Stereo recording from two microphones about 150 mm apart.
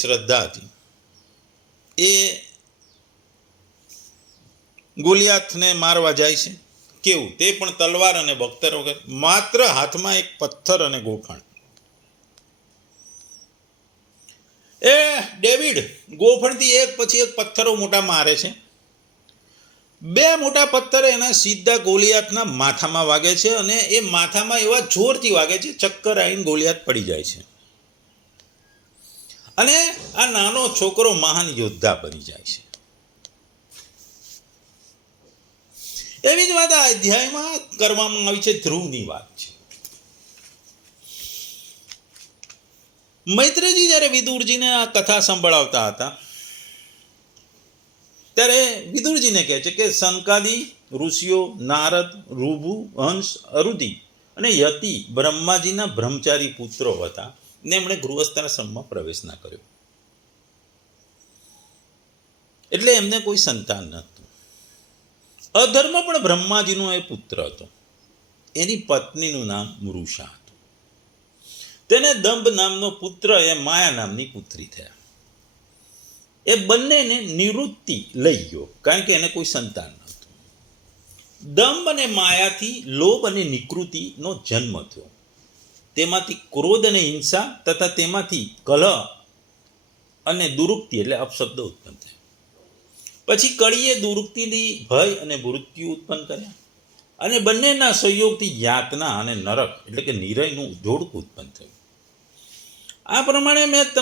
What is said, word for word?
श्रद्धा थी। ए ગોલિયાથને મારવા જાય છે, કેવું? તે પણ તલવાર અને બખ્તર વગર, માત્ર હાથમાં એક પથ્થર અને ગોફણ. એ ડેવિડ ગોફણથી એક પછી એક પથ્થરો મોટા મારે છે. બે મોટા પથ્થર એના સીધા ગોલિયાથના માથામાં વાગે છે અને એ માથામાં એવા જોરથી વાગે છે, ચક્કર આવીને ગોલિયાથ પડી જાય છે અને આ નાનો છોકરો મહાન યોદ્ધા બની જાય છે. એવી જ વાત આ અધ્યાયમાં કરવામાં આવી છે. ધ્રુવની વાત છે. મૈત્રેયજી જ્યારે વિદુરજીને આ કથા સંભળાવતા હતા ત્યારે વિદુરજીને કહે છે કે સનકાદી ઋષિઓ, નારદ, ઋભુ, હંસ, અરુધિ અને યતિ બ્રહ્માજીના બ્રહ્મચારી પુત્રો હતા ને એમણે ગૃહસ્થાશ્રમમાં પ્રવેશ ના કર્યો, એટલે એમને કોઈ સંતાન નહોતું. અધર્મ પણ બ્રહ્માજીનો એ પુત્ર હતો. એની પત્નીનું નામ મૃષા હતું. તેને દંભ નામનો પુત્ર એ માયા નામની પુત્રી થયા. એ બંનેને નિવૃત્તિ લઈ ગયો, કારણ કે એને કોઈ સંતાન નહોતું. દંભ અને માયાથી લોભ અને નિકૃતિનો જન્મ થયો. તેમાંથી ક્રોધ અને હિંસા તથા તેમાંથી કલહ અને દુરુક્તિ એટલે અપશબ્દ ઉત્પન્ન થયા. પછી કળીએ દુરુક્તિથી ભય અને મૃત્યુ ઉત્પન્ન કર્યા અને બંનેના સંયોગથી યાતના અને નરક એટલે કે નિરયનું જોડકું ઉત્પન્ન થયું. આ પ્રમાણે મેં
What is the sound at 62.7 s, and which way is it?
A man's voice, 25° right (ahead or behind).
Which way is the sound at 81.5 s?
35° right (ahead or behind).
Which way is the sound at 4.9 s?
25° right (ahead or behind).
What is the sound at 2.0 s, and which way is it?
A man's voice, 30° right (ahead or behind).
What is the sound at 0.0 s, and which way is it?
A man's voice, 30° right (ahead or behind).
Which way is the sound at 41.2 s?
25° right (ahead or behind).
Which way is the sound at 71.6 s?
25° right (ahead or behind).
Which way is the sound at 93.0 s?
30° right (ahead or behind).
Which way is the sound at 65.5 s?
25° right (ahead or behind).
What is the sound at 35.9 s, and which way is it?
Speech, 30° right (ahead or behind).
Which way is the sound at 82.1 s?
50° right (ahead or behind).